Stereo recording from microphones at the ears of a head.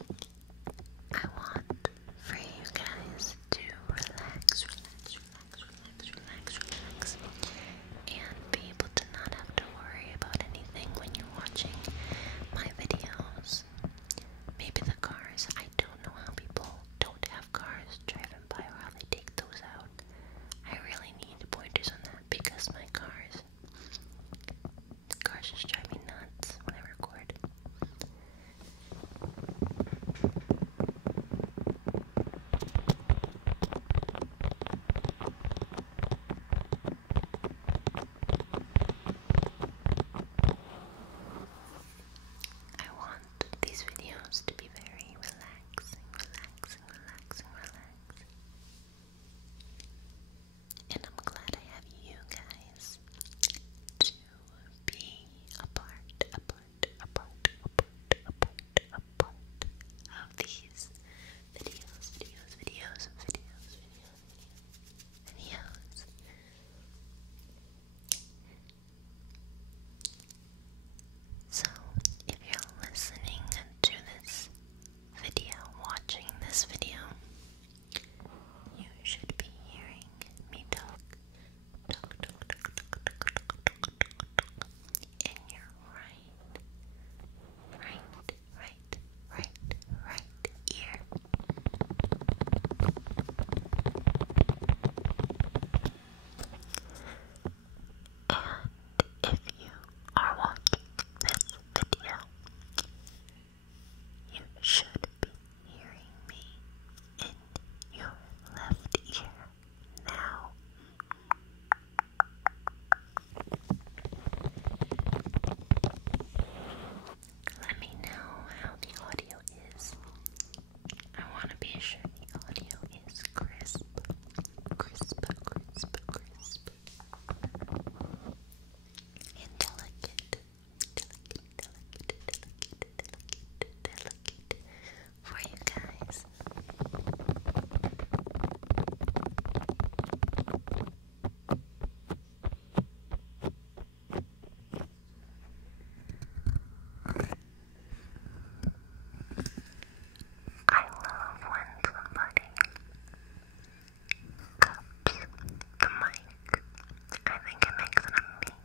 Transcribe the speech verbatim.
I want for you guys to relax, relax, relax, relax, relax, relax, and be able to not have to worry about anything when you're watching my videos. Maybe the cars. I don't know how people don't have cars driving by or how they take those out. I really need pointers on that because my cars, the cars just drive me nuts when I record. I want these videos to be very relaxing, relaxing, relaxing, relaxing. And I'm glad I have you guys to be a part, a part, a part, a part, a part, a part of these videos, videos, videos, videos, videos, videos. So, if you're listening to this video, watching this video, you should be hearing me talk, talk, talk, talk, talk, talk, talk, talk, talk, and you're right, right, right, right, right ear. And if you are watching this video, you should be hearing me in your left ear now. Let me know how the audio is. I want to be sure the audio is crisp, crisp, crisp, crisp, and delicate, delicate, delicate, delicate, delicate for you guys. I love when somebody cups the mic. I think it makes an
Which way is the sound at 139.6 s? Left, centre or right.
Right.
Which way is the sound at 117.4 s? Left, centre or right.
Right.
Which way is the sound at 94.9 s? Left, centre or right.
Right.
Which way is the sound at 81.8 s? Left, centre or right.
Right.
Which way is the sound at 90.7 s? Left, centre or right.
Right.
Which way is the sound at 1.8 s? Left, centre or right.
Left.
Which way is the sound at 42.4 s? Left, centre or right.
Right.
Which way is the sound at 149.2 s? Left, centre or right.
Right.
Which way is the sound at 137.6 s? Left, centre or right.
Right.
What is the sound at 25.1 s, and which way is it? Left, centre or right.
Whispering, right.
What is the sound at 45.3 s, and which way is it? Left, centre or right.
Whispering, right.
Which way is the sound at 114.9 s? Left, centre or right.
Right.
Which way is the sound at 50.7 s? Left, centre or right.
Left.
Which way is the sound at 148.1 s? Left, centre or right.
Right.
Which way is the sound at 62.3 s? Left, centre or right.
Right.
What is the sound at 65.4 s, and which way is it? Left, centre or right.
Whispering, left.